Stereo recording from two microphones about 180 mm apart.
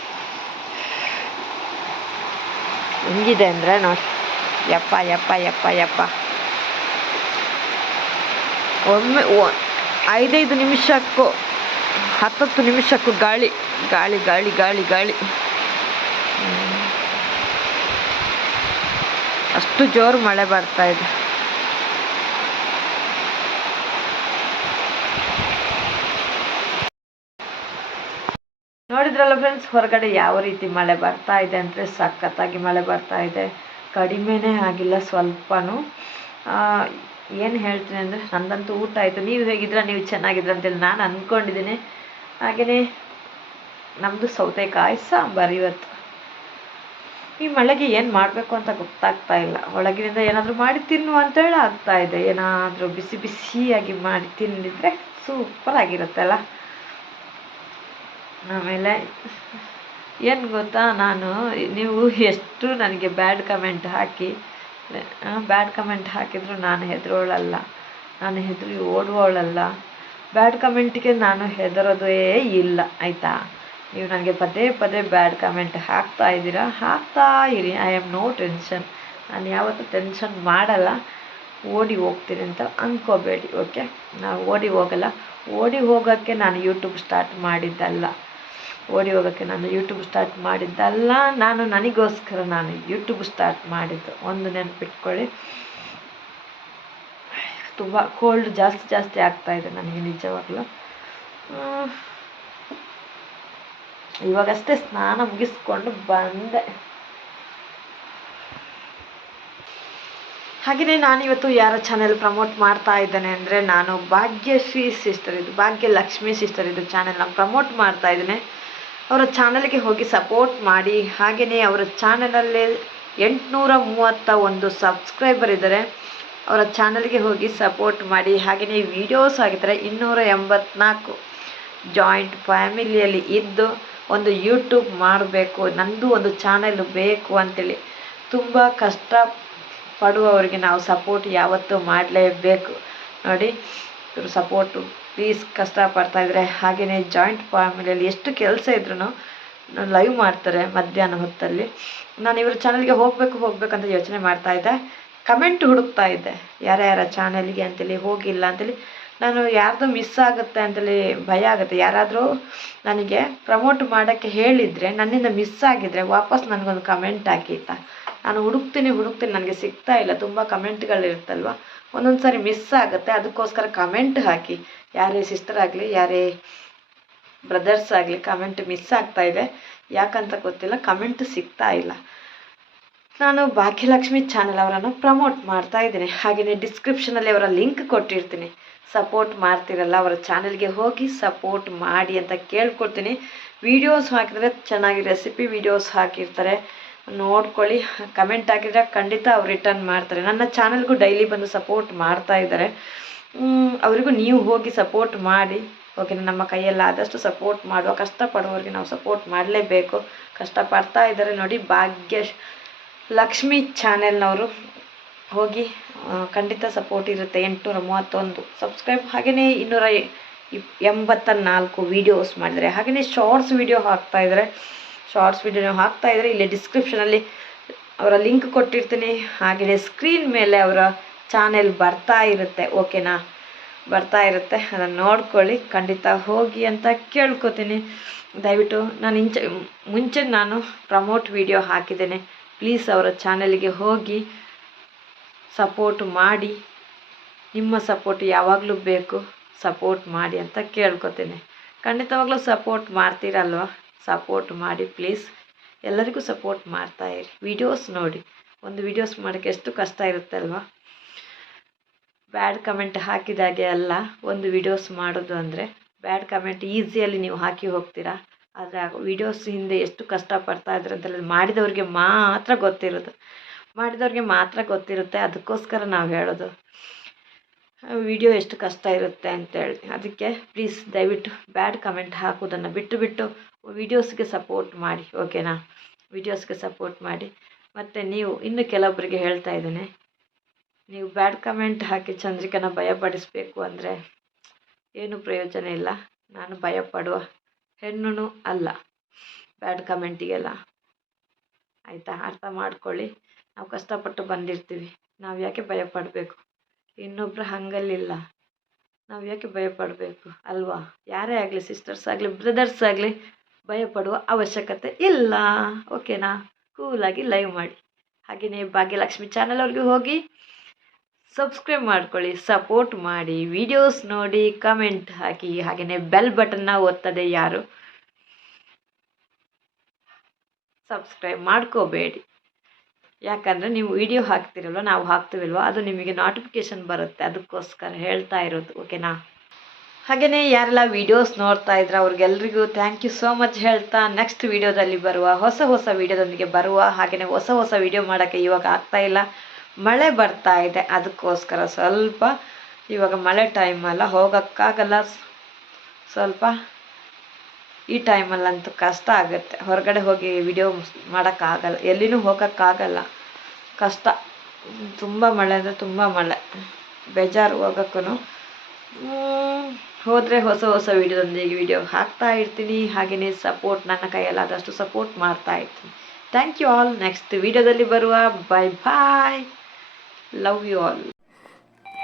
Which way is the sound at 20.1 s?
Centre (ahead or behind).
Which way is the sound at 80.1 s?
Centre (ahead or behind).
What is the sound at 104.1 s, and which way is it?
Speech, 5° right (ahead or behind).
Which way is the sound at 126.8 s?
Centre (ahead or behind).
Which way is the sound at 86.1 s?
Centre (ahead or behind).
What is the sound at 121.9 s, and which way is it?
Speech, 15° right (ahead or behind).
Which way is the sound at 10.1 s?
5° left (ahead or behind).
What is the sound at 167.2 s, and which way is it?
A woman's voice, centre (ahead or behind).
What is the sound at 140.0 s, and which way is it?
Speech, 15° right (ahead or behind).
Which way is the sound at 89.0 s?
Centre (ahead or behind).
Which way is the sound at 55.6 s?
5° left (ahead or behind).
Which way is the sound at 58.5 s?
5° left (ahead or behind).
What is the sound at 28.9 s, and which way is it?
Speech, 5° left (ahead or behind).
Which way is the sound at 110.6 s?
Centre (ahead or behind).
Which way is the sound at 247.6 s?
Centre (ahead or behind).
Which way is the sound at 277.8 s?
5° right (ahead or behind).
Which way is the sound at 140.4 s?
Centre (ahead or behind).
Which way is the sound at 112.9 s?
Centre (ahead or behind).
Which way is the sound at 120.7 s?
Centre (ahead or behind).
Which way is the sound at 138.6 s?
5° right (ahead or behind).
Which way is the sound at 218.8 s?
Centre (ahead or behind).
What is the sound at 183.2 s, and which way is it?
A woman's voice, centre (ahead or behind).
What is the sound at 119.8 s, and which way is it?
Speech, 20° right (ahead or behind).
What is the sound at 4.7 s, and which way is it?
Speech, 5° right (ahead or behind).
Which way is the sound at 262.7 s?
5° right (ahead or behind).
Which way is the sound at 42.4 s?
10° left (ahead or behind).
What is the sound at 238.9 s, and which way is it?
Speech, centre (ahead or behind).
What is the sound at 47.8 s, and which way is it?
Speech, centre (ahead or behind).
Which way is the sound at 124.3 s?
15° right (ahead or behind).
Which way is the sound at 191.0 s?
Centre (ahead or behind).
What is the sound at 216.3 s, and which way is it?
Speech, centre (ahead or behind).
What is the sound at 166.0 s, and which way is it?
A man's voice, 20° right (ahead or behind).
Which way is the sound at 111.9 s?
20° right (ahead or behind).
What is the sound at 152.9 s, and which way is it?
A man's voice, 20° right (ahead or behind).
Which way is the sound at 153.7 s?
Centre (ahead or behind).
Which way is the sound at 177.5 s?
5° right (ahead or behind).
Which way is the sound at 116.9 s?
15° right (ahead or behind).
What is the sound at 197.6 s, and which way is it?
Speech, centre (ahead or behind).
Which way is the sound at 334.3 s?
5° right (ahead or behind).